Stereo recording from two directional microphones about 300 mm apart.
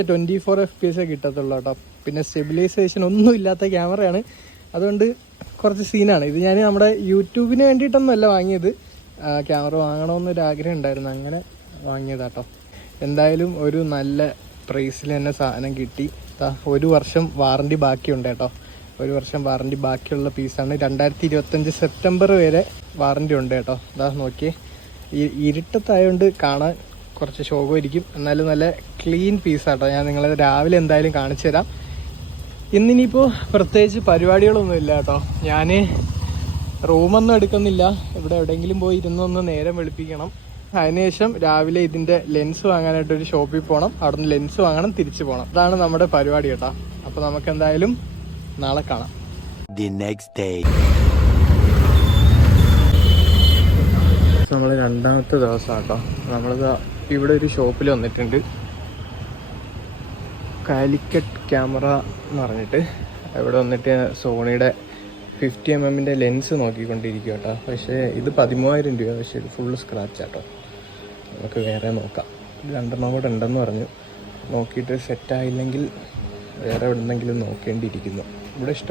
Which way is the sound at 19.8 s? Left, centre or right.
Centre.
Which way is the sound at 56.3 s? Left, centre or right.
Left.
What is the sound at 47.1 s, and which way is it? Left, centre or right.
Speech, left.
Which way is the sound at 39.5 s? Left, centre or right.
Centre.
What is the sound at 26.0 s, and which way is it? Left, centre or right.
Speech, centre.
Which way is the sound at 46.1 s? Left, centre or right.
Centre.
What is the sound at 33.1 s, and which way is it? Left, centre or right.
Speech, centre.